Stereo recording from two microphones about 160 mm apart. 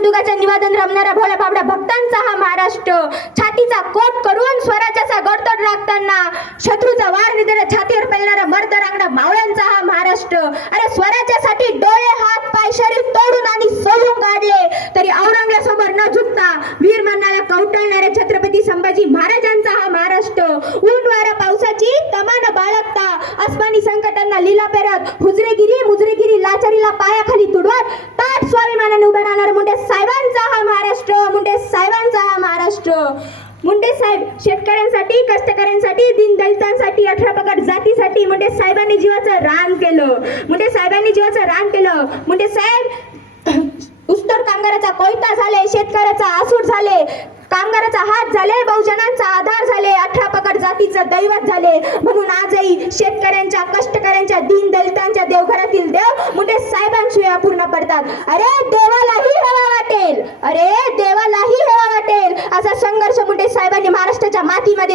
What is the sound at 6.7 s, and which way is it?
A woman's voice, 30° right (ahead or behind).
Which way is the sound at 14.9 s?
85° right.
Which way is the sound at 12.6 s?
20° right (ahead or behind).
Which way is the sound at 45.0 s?
25° left (ahead or behind).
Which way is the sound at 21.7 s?
45° right (ahead or behind).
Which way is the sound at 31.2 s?
15° left (ahead or behind).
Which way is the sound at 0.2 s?
30° right (ahead or behind).